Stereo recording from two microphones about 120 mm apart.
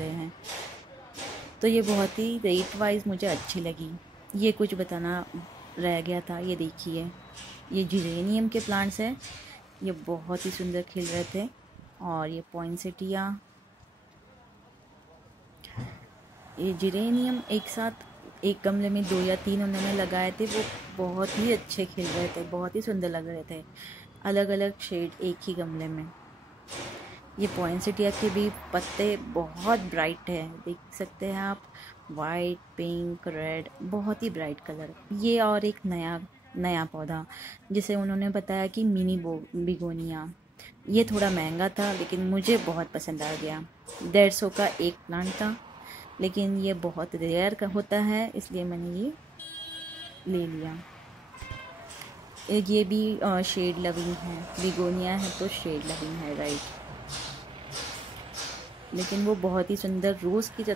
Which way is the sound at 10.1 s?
25° right (ahead or behind).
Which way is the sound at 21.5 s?
20° right (ahead or behind).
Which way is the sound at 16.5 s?
20° right (ahead or behind).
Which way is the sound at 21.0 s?
5° right (ahead or behind).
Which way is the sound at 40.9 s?
20° right (ahead or behind).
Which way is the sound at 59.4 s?
20° right (ahead or behind).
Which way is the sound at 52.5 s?
25° right (ahead or behind).